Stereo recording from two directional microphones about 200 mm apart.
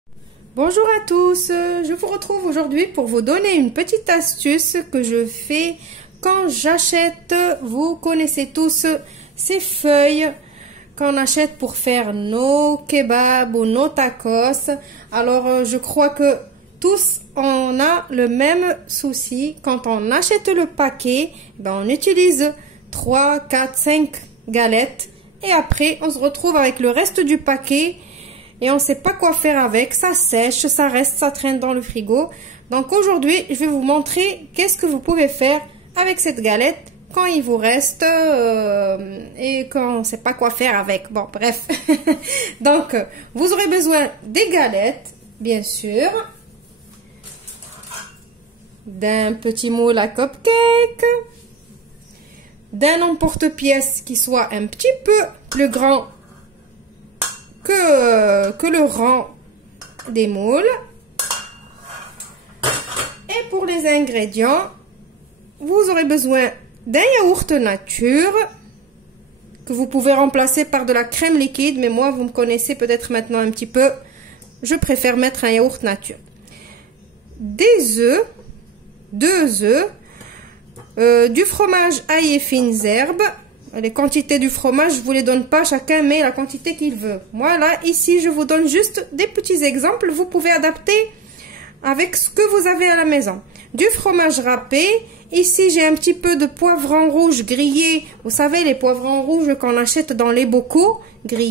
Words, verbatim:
Bonjour à tous, je vous retrouve aujourd'hui pour vous donner une petite astuce que je fais quand j'achète, vous connaissez tous ces feuilles qu'on achète pour faire nos kebabs ou nos tacos. Alors je crois que tous on a le même souci, quand on achète le paquet, ben on utilise trois, quatre, cinq galettes et après on se retrouve avec le reste du paquet et on ne sait pas quoi faire avec, ça sèche, ça reste, ça traîne dans le frigo. Donc aujourd'hui, je vais vous montrer qu'est-ce que vous pouvez faire avec cette galette quand il vous reste euh, et quand on ne sait pas quoi faire avec. Bon, bref. Donc, vous aurez besoin des galettes, bien sûr, d'un petit moule à cupcake, d'un emporte-pièce qui soit un petit peu plus grand Que, que le rang des moules. Et pour les ingrédients, vous aurez besoin d'un yaourt nature que vous pouvez remplacer par de la crème liquide, mais moi vous me connaissez peut-être maintenant un petit peu, je préfère mettre un yaourt nature. Des œufs, deux œufs, euh, du fromage ail et fines herbes. Les quantités du fromage, je vous les donne pas, chacun met la quantité qu'il veut. Moi, là, ici, je vous donne juste des petits exemples. Vous pouvez adapter avec ce que vous avez à la maison. Du fromage râpé. Ici, j'ai un petit peu de poivron rouge grillé. Vous savez, les poivrons rouges qu'on achète dans les bocaux grillés.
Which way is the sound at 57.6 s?
40° right (ahead or behind).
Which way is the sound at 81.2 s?
50° right (ahead or behind).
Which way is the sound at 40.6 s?
40° right (ahead or behind).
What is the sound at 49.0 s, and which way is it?
Speech, 35° right (ahead or behind).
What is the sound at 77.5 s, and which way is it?
A woman's voice, 50° right (ahead or behind).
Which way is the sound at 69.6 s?
40° right (ahead or behind).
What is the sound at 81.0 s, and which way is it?
A woman's voice, 45° right (ahead or behind).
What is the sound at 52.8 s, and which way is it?
A woman's voice, 30° right (ahead or behind).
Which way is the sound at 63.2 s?
50° right (ahead or behind).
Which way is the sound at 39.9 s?
35° right (ahead or behind).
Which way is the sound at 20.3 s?
30° right (ahead or behind).